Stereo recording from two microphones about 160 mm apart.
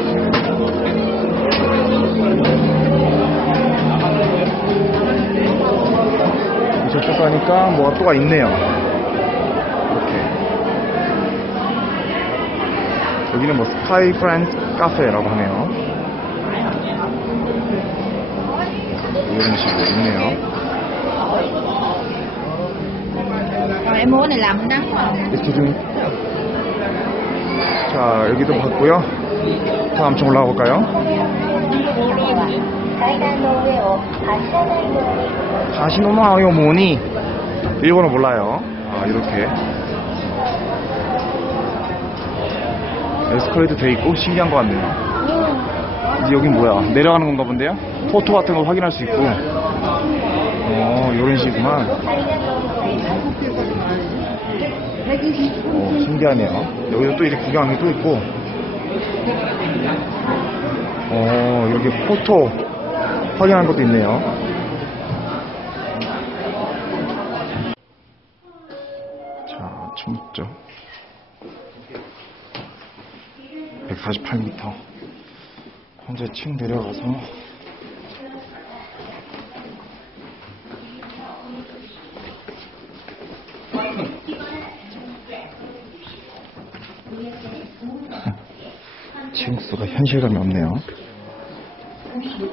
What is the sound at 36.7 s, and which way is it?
Speech, centre (ahead or behind).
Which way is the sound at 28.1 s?
Centre (ahead or behind).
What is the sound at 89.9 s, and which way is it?
Speech, 10° left (ahead or behind).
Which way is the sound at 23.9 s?
55° right (ahead or behind).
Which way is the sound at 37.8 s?
15° right (ahead or behind).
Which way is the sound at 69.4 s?
10° right (ahead or behind).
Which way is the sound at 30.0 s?
5° left (ahead or behind).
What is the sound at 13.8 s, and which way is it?
Speech, 10° left (ahead or behind).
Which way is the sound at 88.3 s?
10° right (ahead or behind).